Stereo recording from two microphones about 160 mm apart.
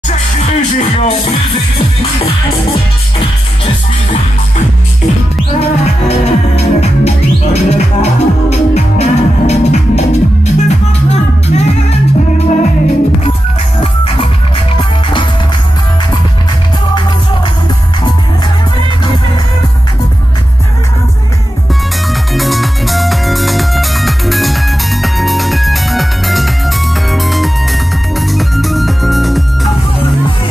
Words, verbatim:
Musical.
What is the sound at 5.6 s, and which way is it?
Music, 40° left (ahead or behind).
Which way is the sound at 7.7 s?
45° left (ahead or behind).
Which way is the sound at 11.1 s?
40° left (ahead or behind).